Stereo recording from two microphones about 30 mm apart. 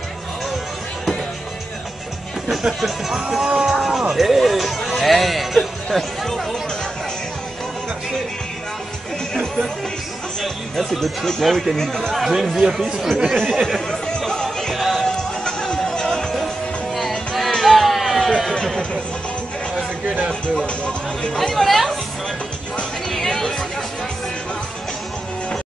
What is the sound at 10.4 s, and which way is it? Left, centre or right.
Speech, centre.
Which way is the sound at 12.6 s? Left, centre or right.
Right.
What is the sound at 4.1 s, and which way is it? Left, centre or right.
Speech, centre.